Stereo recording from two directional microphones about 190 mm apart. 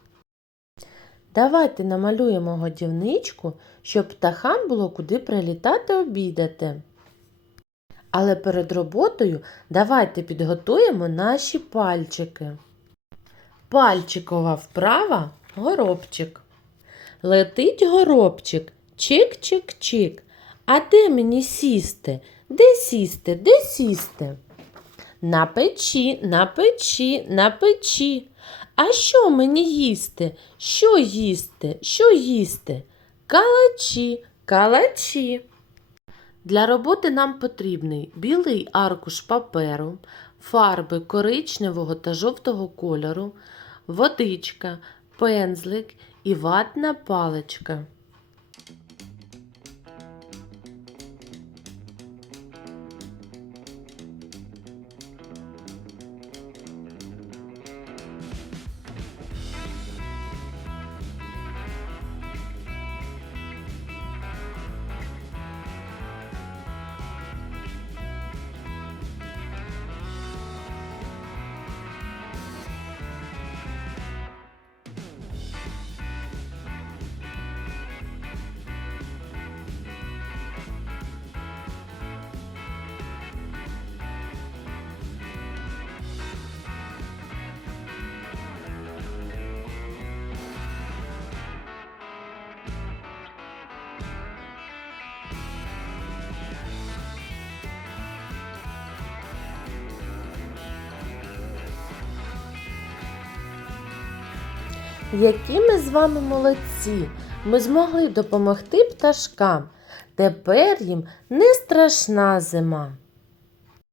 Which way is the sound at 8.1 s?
20° left (ahead or behind).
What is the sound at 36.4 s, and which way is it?
Speech, 25° left (ahead or behind).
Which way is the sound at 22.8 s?
30° left (ahead or behind).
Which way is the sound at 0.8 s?
25° left (ahead or behind).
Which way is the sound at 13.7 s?
15° left (ahead or behind).